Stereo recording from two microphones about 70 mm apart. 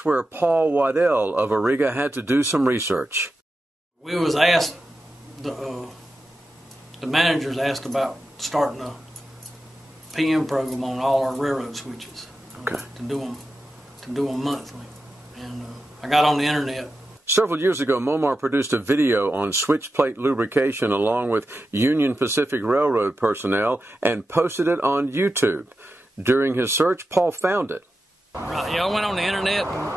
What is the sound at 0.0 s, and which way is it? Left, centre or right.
Speech, right.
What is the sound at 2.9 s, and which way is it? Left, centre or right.
Speech, centre.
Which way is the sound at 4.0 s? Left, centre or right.
Centre.